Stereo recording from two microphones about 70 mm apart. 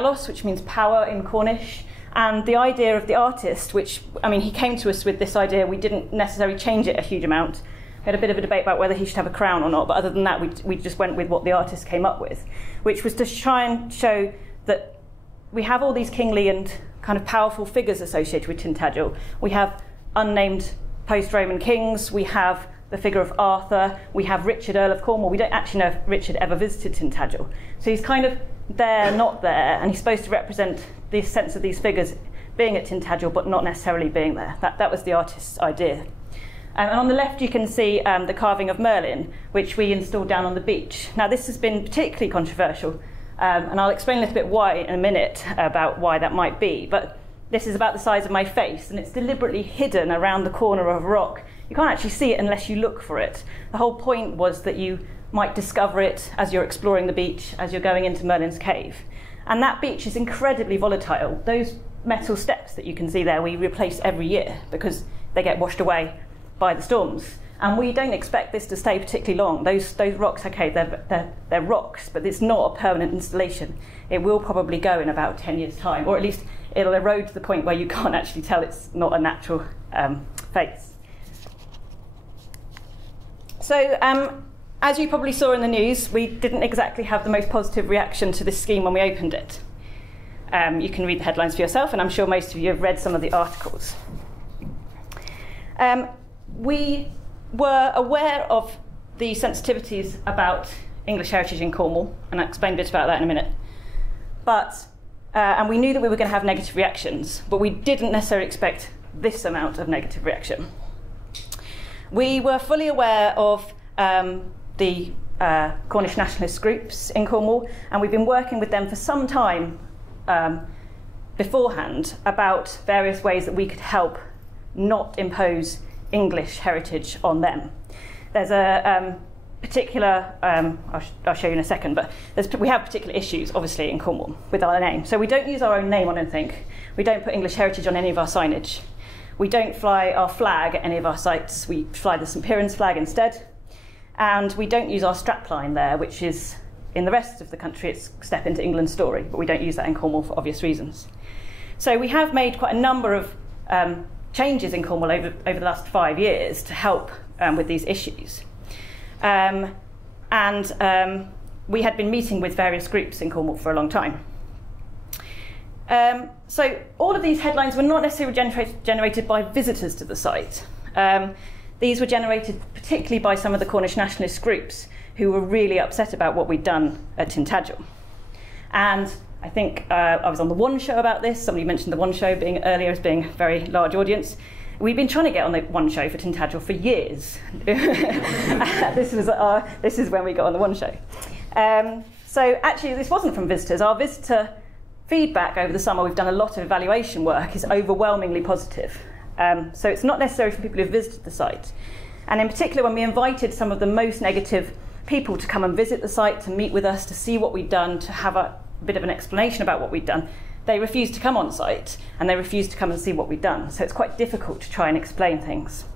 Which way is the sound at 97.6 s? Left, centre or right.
Centre.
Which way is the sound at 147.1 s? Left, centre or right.
Centre.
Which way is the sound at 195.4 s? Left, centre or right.
Centre.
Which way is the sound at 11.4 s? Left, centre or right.
Centre.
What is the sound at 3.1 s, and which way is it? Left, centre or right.
A woman's voice, centre.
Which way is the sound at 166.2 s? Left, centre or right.
Centre.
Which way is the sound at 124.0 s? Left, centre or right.
Centre.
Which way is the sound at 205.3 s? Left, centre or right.
Centre.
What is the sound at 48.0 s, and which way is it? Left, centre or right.
A woman's voice, centre.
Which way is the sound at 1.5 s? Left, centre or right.
Centre.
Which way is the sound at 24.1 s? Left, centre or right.
Centre.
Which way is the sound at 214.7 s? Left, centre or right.
Centre.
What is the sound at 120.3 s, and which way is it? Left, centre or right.
A woman's voice, centre.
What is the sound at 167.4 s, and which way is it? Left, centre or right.
A woman's voice, right.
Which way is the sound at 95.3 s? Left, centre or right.
Centre.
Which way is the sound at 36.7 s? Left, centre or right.
Centre.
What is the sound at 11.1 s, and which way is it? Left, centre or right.
Speech, centre.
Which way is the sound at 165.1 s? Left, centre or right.
Centre.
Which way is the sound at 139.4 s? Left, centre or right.
Centre.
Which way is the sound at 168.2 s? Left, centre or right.
Centre.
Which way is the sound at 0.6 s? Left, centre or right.
Centre.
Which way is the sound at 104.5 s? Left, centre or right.
Centre.